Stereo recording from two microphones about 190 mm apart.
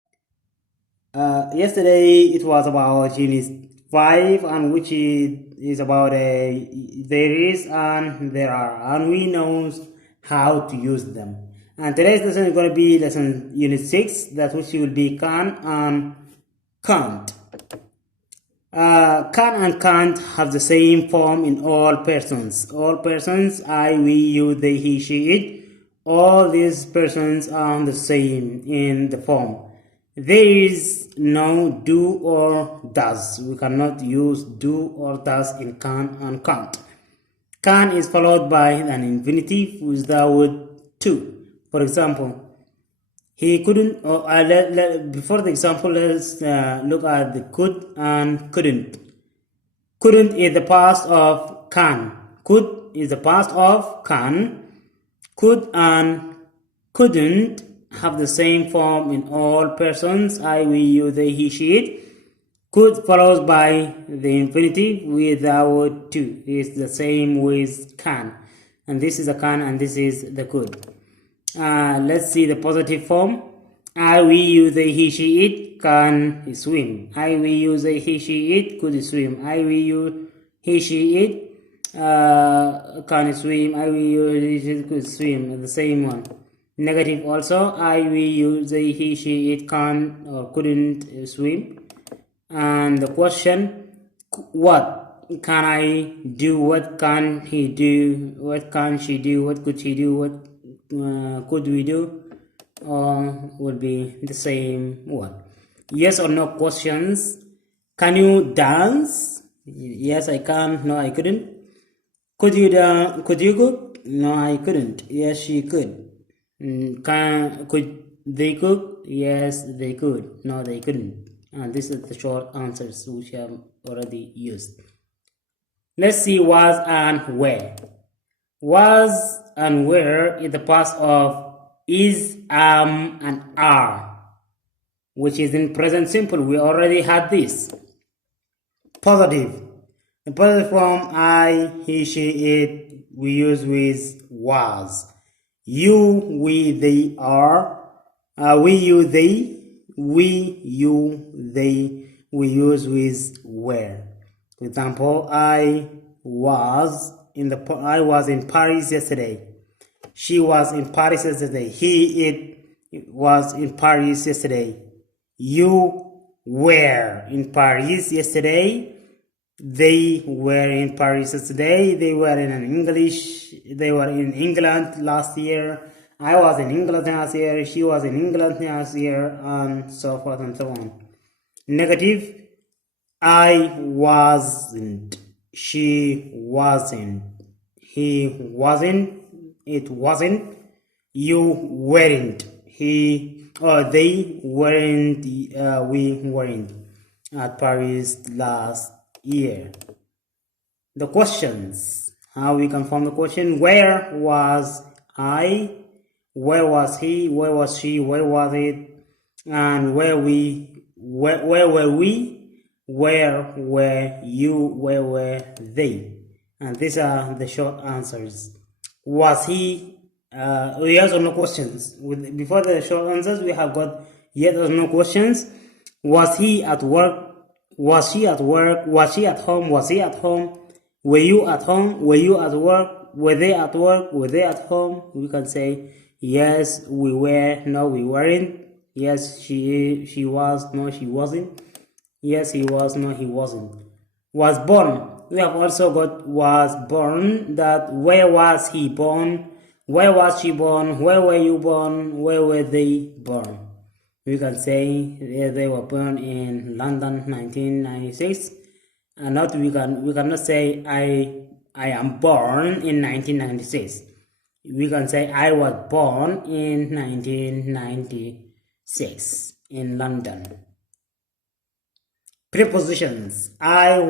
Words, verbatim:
Uh, yesterday it was about unit five, and which is, is about a there is and there are, and we know how to use them. And today's lesson is going to be lesson unit six, that which will be can and can't. Uh, can and can't have the same form in all persons. All persons, I, we, you, they, he, she, it. All these persons are the same in the form. There is no do or does. We cannot use do or does in can and can't. Can is followed by an infinitive with the word to. For example, he couldn't, or uh, let, let, before the example, let's uh, look at the could and couldn't. Couldn't is the past of can. Could is the past of can. Could and couldn't have the same form in all persons, I, we, you, they, he, she, it. Could follows by the infinitive with the word to. It's the same with can. And this is a can and this is the could. Uh, let's see the positive form. I, we, you, they, he, she, it can swim. I, we, you, they, he, she, it could swim. I, we, you, he, she, it uh, can swim. I, we, you, he, she, it could swim. The same one. Negative also. I, we, you, they, he, she, it can or couldn't swim. And the question, what can I do? What can he do? What can she do? What could she do? What uh, could we do? Or would be the same one. Yes or no questions. Can you dance? Yes, I can. No, I couldn't. Could you uh, could you cook? No, I couldn't. Yes, she could. Can could they cook? Yes, they could. No, they couldn't. And this is the short answers which I have already used. Let's see was and where. Was and where is the past of is, am, and are, which is in present simple. We already had this. Positive. The positive form I, he, she, it, we use with was. You, we, they, are. Uh, we, you, they. We, you, they, we use with were. For example, I was in the I was in Paris yesterday. She was in Paris yesterday. He, it was in Paris yesterday. You were in Paris yesterday. They were in Paris yesterday. They were in an English. They were in England last year. I was in England last year, she was in England last year, and so forth and so on. Negative, I wasn't, she wasn't, he wasn't, it wasn't, you weren't, he or they weren't, uh, we weren't at Paris last year. The questions, how we can form the question. Where was I? Where was he? Where was she? Where was it? And where we? Where, where were we? Where were you? Where were they? And these are the short answers. Was he? Uh, yes or no questions. With before the short answers, we have got yes or no questions. Was he at work? Was she at work? Was she at home? Was he at home? Were you at home? Were you at work? Were they at work? Were they at home? We can say. Yes, we were. No, we weren't. Yes, she she was. No, she wasn't. Yes, he was. No, he wasn't. Was born. We have also got was born. That where was he born? Where was she born? Where were you born? Where were they born? We can say they were born in London, nineteen ninety-six. And not we can we cannot say I I am born in nineteen ninety-six. We can say I was born in nineteen ninety-six in London. Prepositions. I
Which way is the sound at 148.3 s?
65° left (ahead or behind).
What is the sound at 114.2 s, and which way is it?
Speech, 70° left (ahead or behind).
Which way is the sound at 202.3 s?
65° left (ahead or behind).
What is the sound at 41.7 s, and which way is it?
Speech, 65° left (ahead or behind).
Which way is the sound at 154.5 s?
65° left (ahead or behind).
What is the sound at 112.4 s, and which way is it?
Speech, 70° left (ahead or behind).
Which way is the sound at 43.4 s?
70° left (ahead or behind).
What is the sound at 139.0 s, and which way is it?
Mantra, 65° left (ahead or behind).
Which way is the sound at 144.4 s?
65° left (ahead or behind).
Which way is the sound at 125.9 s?
65° left (ahead or behind).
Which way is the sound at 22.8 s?
65° left (ahead or behind).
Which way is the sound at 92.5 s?
60° left (ahead or behind).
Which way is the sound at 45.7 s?
65° left (ahead or behind).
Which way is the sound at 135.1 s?
60° left (ahead or behind).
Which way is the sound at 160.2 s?
65° left (ahead or behind).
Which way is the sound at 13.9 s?
60° left (ahead or behind).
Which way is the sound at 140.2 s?
65° left (ahead or behind).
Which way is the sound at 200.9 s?
65° left (ahead or behind).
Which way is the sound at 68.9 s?
65° left (ahead or behind).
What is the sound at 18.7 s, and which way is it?
Speech, 65° left (ahead or behind).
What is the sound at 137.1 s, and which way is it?
A woman's voice, 65° left (ahead or behind).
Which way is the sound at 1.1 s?
55° left (ahead or behind).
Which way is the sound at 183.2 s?
70° left (ahead or behind).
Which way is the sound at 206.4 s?
65° left (ahead or behind).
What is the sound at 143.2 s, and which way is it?
Mantra, 65° left (ahead or behind).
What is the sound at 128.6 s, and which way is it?
Speech, 65° left (ahead or behind).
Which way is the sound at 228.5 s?
65° left (ahead or behind).